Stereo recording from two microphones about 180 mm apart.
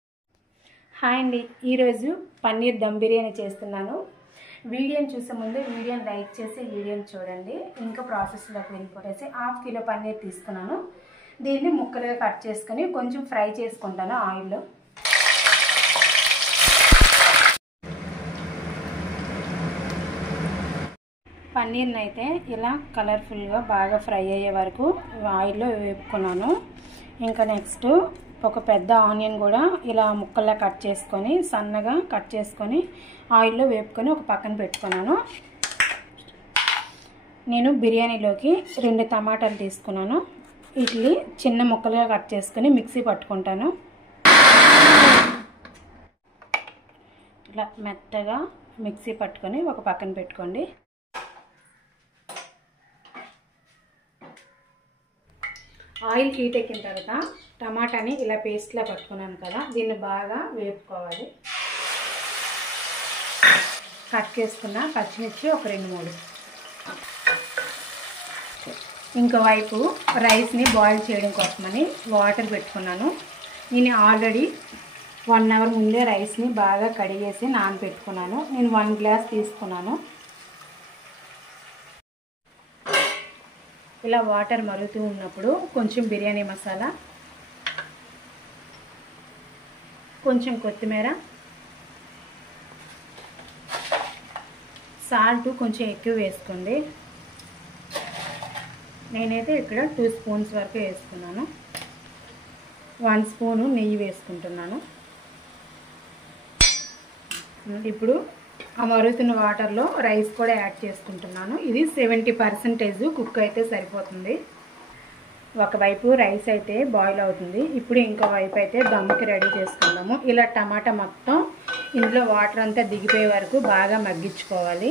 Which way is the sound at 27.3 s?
35° right (ahead or behind).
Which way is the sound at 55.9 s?
40° right (ahead or behind).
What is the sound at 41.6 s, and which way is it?
Speech, 40° right (ahead or behind).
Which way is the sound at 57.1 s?
40° right (ahead or behind).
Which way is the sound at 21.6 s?
35° right (ahead or behind).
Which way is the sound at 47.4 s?
35° right (ahead or behind).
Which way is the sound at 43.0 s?
40° right (ahead or behind).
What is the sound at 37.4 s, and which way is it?
A woman's voice, 40° right (ahead or behind).